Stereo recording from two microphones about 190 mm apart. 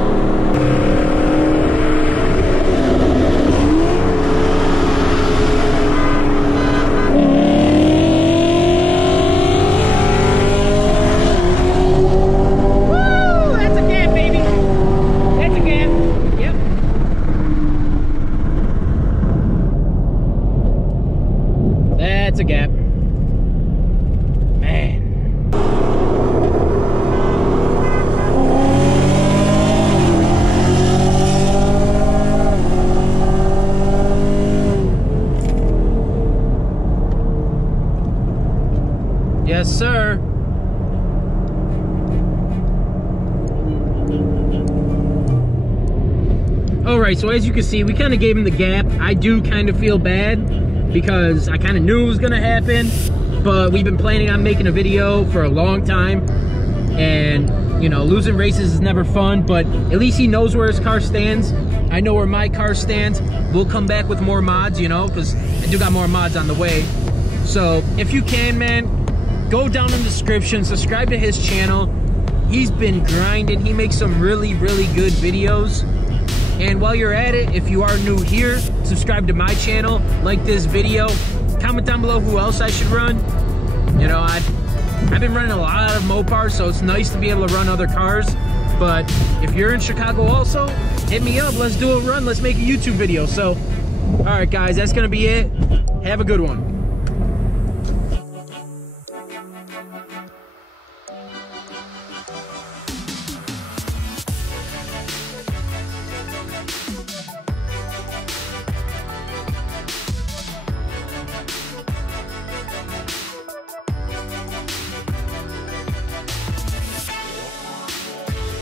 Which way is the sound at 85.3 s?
85° right.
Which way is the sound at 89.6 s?
75° right (ahead or behind).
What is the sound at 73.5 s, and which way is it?
Speech, 75° right (ahead or behind).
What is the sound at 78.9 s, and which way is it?
Speech, 60° right (ahead or behind).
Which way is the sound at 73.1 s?
60° right (ahead or behind).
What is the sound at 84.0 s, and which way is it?
Speech, 90° right.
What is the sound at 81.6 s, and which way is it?
Speech, 70° right (ahead or behind).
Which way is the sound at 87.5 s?
85° right.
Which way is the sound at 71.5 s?
75° right (ahead or behind).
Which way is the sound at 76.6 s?
70° right (ahead or behind).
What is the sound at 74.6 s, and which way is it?
Speech, centre (ahead or behind).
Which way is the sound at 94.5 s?
60° right (ahead or behind).